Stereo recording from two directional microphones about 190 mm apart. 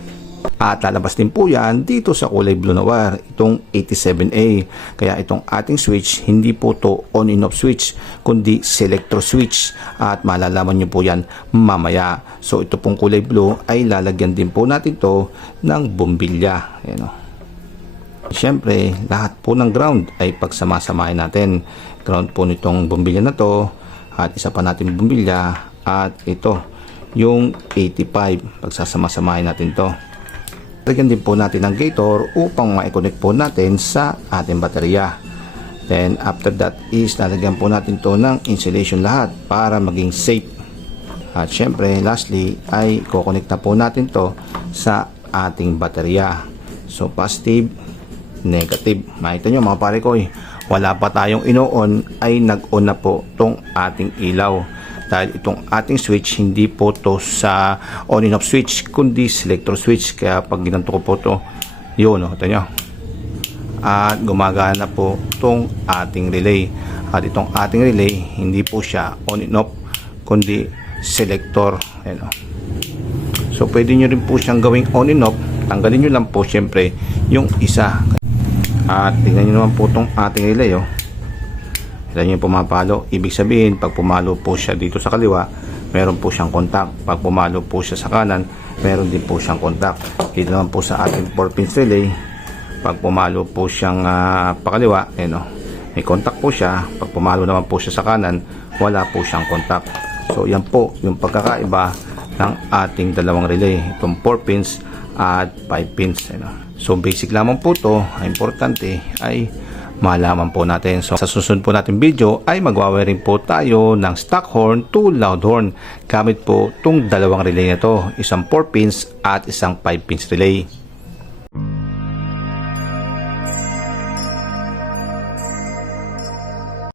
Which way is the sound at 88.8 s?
15° left (ahead or behind).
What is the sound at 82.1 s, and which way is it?
Speech, 10° left (ahead or behind).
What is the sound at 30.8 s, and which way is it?
Speech, 20° left (ahead or behind).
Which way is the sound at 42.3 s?
25° left (ahead or behind).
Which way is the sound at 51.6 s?
15° left (ahead or behind).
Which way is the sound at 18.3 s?
20° left (ahead or behind).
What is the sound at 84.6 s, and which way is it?
Speech, 5° left (ahead or behind).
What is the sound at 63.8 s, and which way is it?
Speech, centre (ahead or behind).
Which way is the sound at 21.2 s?
20° left (ahead or behind).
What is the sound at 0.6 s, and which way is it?
Speech, 5° left (ahead or behind).